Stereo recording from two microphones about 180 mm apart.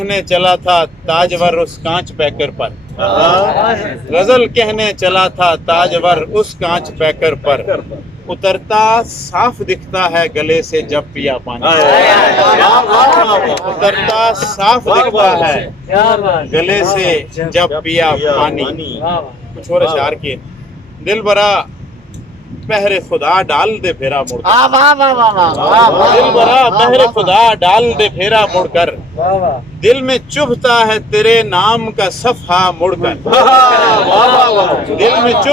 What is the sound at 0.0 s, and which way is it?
Speech, centre (ahead or behind).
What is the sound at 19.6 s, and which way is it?
Speech, centre (ahead or behind).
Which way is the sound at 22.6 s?
Centre (ahead or behind).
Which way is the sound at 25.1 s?
25° right (ahead or behind).